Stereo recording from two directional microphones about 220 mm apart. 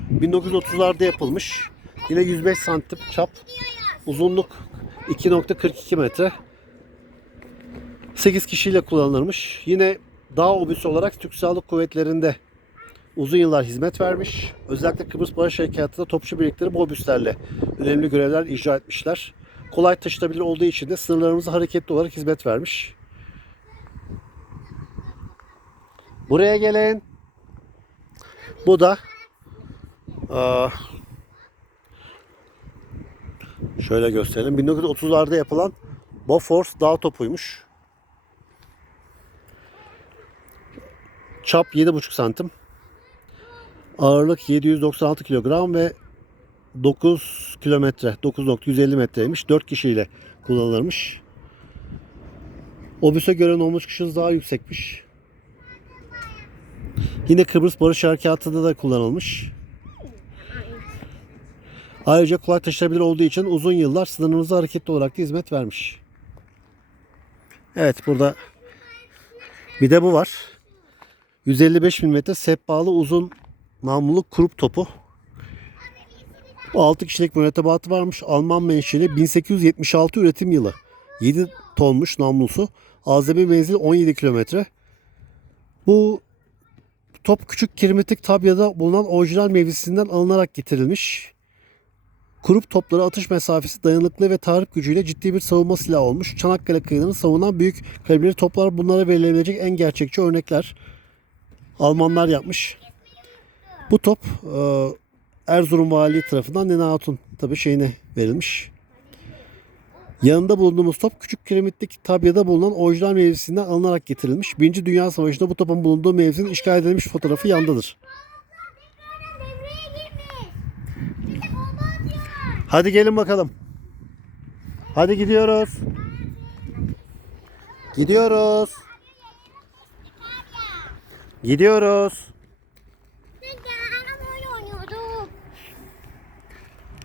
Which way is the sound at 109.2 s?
35° right (ahead or behind).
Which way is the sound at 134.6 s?
10° left (ahead or behind).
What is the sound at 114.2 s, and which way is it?
Speech, 40° right (ahead or behind).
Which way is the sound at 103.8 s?
45° right (ahead or behind).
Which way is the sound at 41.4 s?
30° right (ahead or behind).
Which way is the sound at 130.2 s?
20° right (ahead or behind).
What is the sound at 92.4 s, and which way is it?
Speech, 50° right (ahead or behind).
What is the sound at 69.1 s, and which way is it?
Children playing, 5° right (ahead or behind).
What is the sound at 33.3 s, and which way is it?
Speech, 30° right (ahead or behind).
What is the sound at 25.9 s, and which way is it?
Speech, 20° right (ahead or behind).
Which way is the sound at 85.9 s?
50° right (ahead or behind).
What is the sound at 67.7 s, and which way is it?
Speech, 5° right (ahead or behind).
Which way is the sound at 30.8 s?
25° right (ahead or behind).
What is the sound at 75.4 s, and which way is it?
Children playing, 25° right (ahead or behind).